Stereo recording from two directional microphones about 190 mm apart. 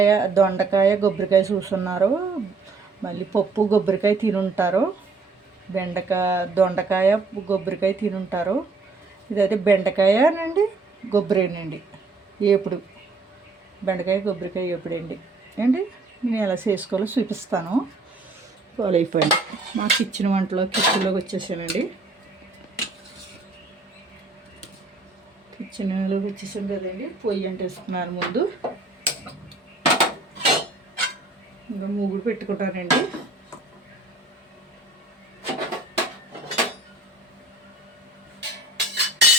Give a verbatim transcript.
దొండకాయ కొబ్బరికాయ చూస్తున్నారు. మళ్ళీ పప్పు కొబ్బరికాయ తినుంటారు. బెండకాయ దొండకాయ కొబ్బరికాయ తినుంటారు. ఇదైతే బెండకాయనండి కొబ్బరినండి ఏపుడు బెండకాయ కొబ్బరికాయ ఏపుడండి అండి. నేను ఎలా చేసుకోవాలో చూపిస్తాను. ఫాలో అయిపోయింది. మా కిచెన్ వంటలో కిచెన్లోకి వచ్చేసానండి. కిచెన్లోకి వచ్చేసాను కదండి. పొయ్యి అంటే వేసుకున్నాను. ముందు ఇంకా మూగుడు పెట్టుకుంటానండి.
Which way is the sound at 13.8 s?
10° right (ahead or behind).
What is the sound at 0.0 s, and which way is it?
Speech, 15° right (ahead or behind).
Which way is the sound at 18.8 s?
30° right (ahead or behind).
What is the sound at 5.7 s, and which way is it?
Speech, 10° right (ahead or behind).